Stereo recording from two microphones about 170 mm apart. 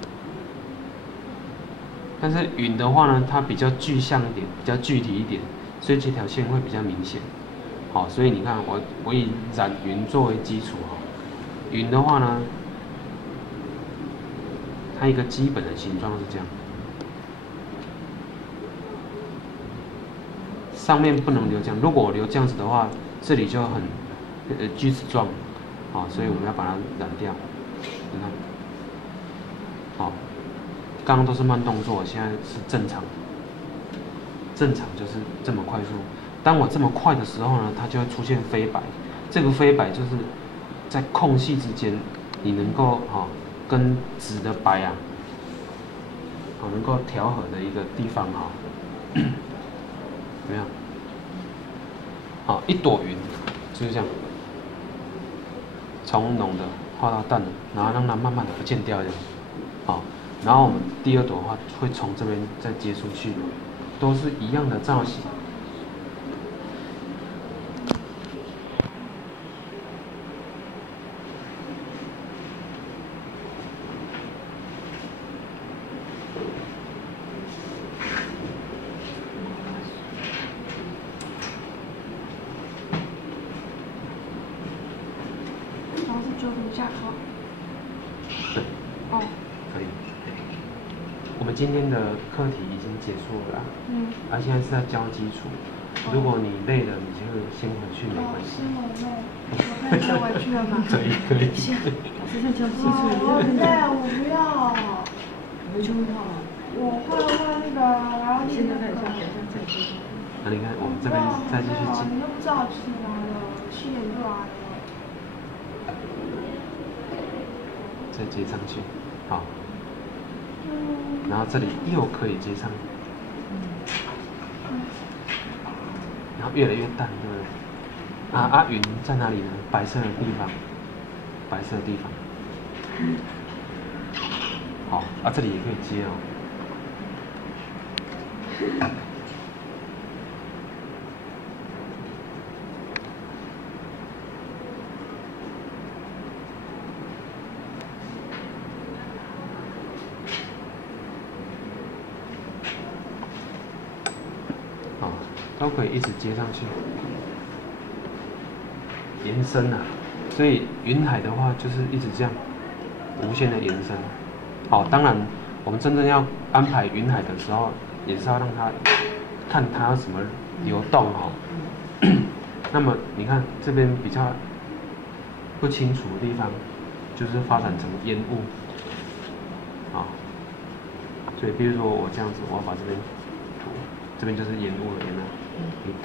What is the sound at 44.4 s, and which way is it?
Speech, 30° left (ahead or behind).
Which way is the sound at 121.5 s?
15° left (ahead or behind).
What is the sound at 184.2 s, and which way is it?
A man's voice, 15° left (ahead or behind).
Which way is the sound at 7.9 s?
30° left (ahead or behind).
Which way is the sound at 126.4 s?
15° left (ahead or behind).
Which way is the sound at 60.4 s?
30° left (ahead or behind).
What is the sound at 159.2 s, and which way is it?
Speech, 15° left (ahead or behind).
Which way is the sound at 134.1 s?
15° left (ahead or behind).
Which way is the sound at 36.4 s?
25° left (ahead or behind).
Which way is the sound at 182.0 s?
15° left (ahead or behind).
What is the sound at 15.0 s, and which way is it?
Speech, 30° left (ahead or behind).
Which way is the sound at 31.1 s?
25° left (ahead or behind).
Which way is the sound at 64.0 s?
25° left (ahead or behind).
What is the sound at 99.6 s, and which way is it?
Speech, 15° left (ahead or behind).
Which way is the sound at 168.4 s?
30° left (ahead or behind).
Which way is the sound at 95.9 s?
15° left (ahead or behind).